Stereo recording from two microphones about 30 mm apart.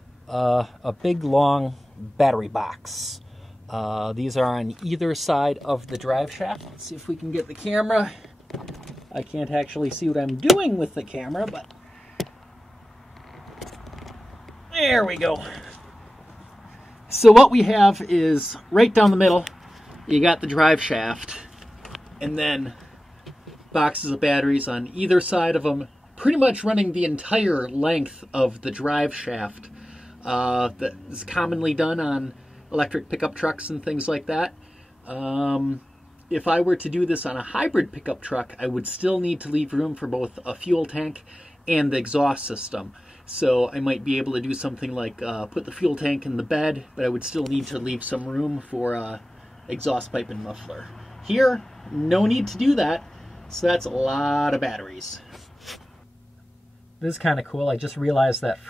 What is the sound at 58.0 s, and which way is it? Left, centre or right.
Speech, centre.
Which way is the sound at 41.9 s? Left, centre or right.
Right.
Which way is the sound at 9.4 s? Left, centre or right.
Centre.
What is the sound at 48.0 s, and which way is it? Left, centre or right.
Speech, right.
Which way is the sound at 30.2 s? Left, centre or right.
Right.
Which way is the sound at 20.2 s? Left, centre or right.
Right.